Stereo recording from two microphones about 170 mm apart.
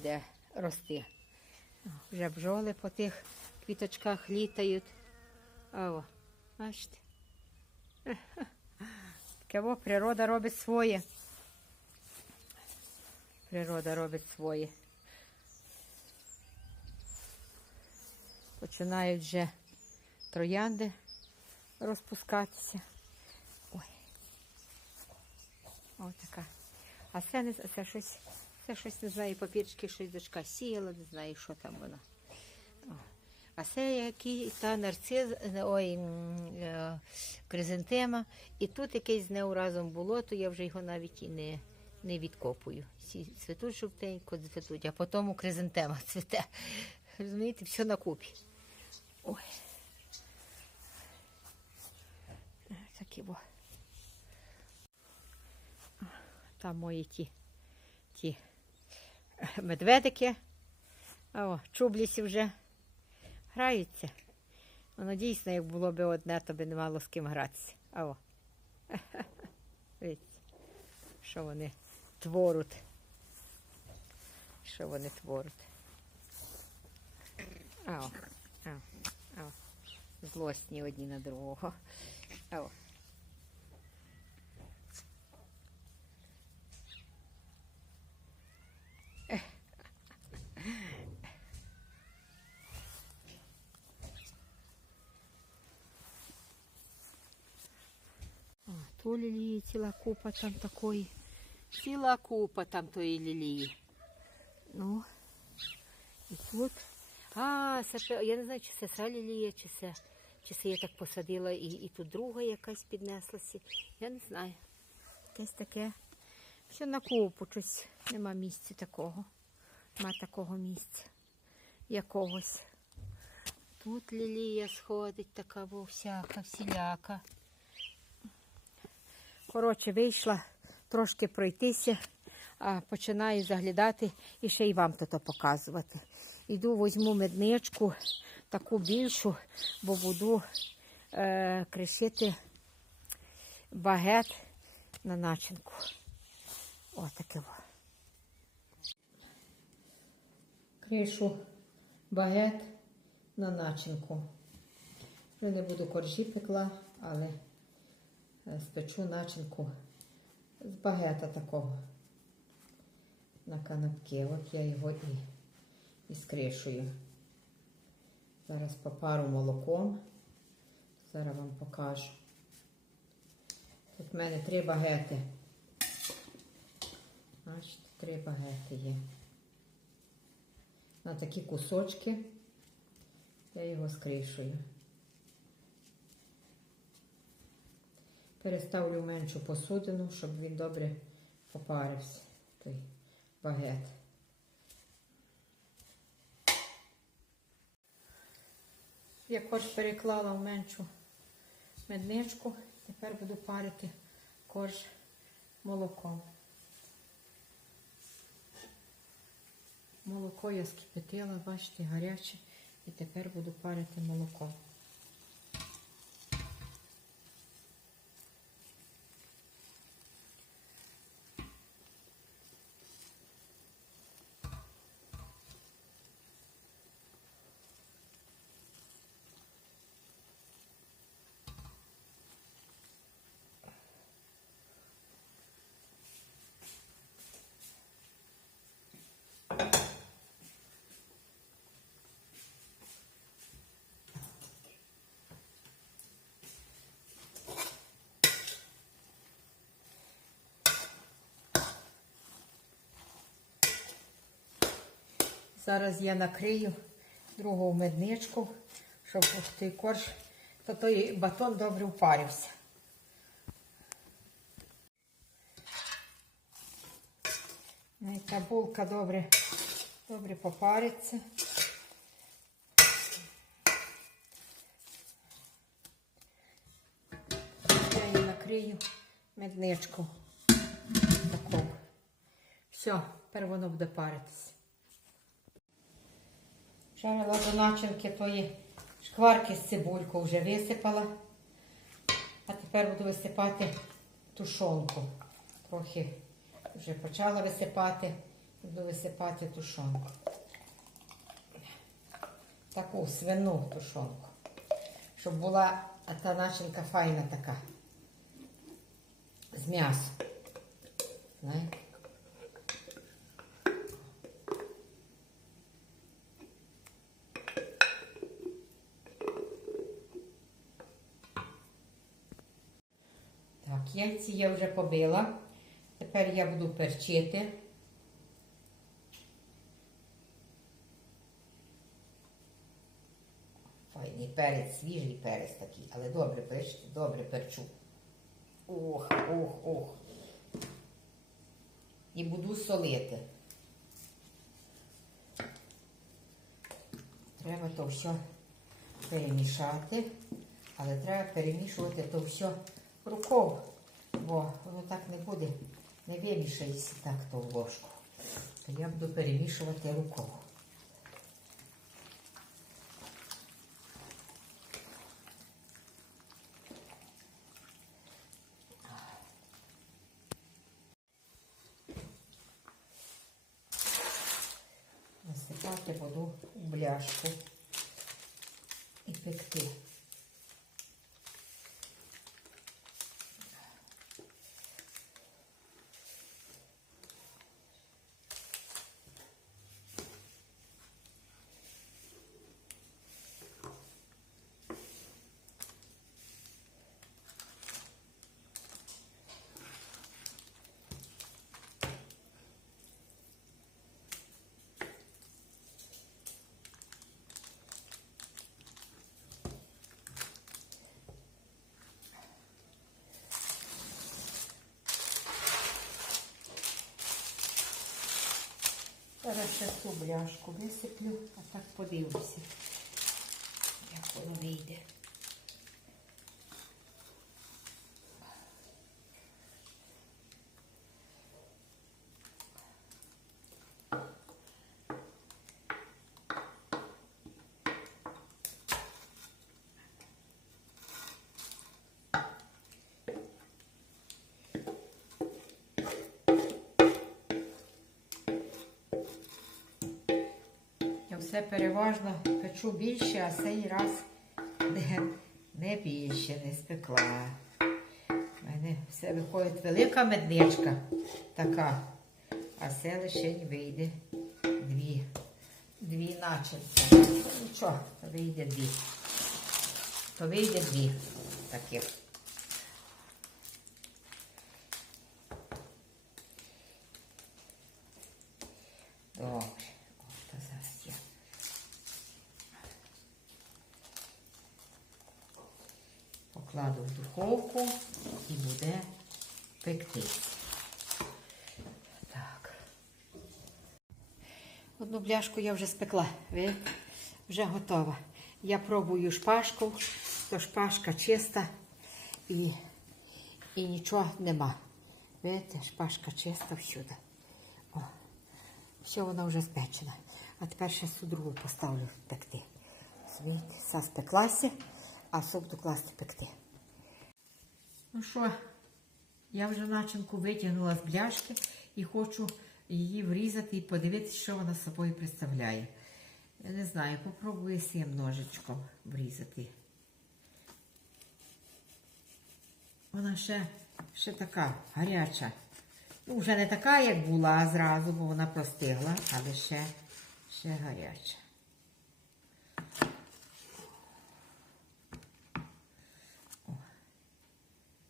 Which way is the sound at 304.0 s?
15° right (ahead or behind).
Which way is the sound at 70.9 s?
Centre (ahead or behind).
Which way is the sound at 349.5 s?
20° right (ahead or behind).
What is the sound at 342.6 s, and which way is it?
Speech, 30° right (ahead or behind).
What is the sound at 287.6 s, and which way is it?
Speech, 35° right (ahead or behind).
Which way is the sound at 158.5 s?
25° left (ahead or behind).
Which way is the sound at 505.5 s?
15° left (ahead or behind).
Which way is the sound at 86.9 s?
75° left (ahead or behind).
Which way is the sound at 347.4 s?
20° right (ahead or behind).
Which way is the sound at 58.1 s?
5° left (ahead or behind).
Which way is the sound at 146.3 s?
35° left (ahead or behind).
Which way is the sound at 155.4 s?
30° left (ahead or behind).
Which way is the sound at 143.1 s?
10° left (ahead or behind).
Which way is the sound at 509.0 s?
20° left (ahead or behind).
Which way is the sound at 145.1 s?
10° left (ahead or behind).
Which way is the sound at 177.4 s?
25° left (ahead or behind).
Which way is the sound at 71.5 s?
5° left (ahead or behind).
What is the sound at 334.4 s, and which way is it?
Speech, 25° right (ahead or behind).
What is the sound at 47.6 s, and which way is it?
Speech, centre (ahead or behind).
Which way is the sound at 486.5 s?
5° left (ahead or behind).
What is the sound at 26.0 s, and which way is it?
A woman's voice, 10° left (ahead or behind).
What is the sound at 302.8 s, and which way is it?
Speech, 30° right (ahead or behind).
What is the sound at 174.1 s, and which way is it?
Speech, 25° left (ahead or behind).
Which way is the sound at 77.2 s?
5° right (ahead or behind).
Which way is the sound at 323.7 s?
30° right (ahead or behind).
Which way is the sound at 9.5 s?
10° left (ahead or behind).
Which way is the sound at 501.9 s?
15° left (ahead or behind).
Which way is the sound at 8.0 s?
Centre (ahead or behind).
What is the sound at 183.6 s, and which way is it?
Speech, 25° left (ahead or behind).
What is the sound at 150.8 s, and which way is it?
Speech, 25° left (ahead or behind).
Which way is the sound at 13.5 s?
10° left (ahead or behind).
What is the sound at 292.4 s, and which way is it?
A woman's voice, 35° right (ahead or behind).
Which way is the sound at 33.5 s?
5° left (ahead or behind).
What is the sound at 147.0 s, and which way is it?
Speech, 15° left (ahead or behind).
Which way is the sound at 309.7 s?
25° right (ahead or behind).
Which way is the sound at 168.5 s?
25° left (ahead or behind).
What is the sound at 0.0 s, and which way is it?
Speech, centre (ahead or behind).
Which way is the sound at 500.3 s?
10° left (ahead or behind).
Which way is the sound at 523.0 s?
15° right (ahead or behind).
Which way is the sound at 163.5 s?
25° left (ahead or behind).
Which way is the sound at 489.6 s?
Centre (ahead or behind).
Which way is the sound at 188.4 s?
25° left (ahead or behind).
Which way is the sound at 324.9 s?
30° right (ahead or behind).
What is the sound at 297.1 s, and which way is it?
Speech, 30° right (ahead or behind).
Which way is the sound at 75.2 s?
10° left (ahead or behind).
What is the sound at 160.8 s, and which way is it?
Speech, 25° left (ahead or behind).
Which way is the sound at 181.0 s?
25° left (ahead or behind).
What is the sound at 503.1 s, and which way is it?
Speech, 25° left (ahead or behind).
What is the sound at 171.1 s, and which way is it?
Speech, 25° left (ahead or behind).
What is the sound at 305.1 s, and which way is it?
A woman's voice, 25° right (ahead or behind).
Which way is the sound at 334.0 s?
30° right (ahead or behind).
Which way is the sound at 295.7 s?
30° right (ahead or behind).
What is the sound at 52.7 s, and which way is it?
Whispering, 5° left (ahead or behind).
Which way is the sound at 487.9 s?
15° left (ahead or behind).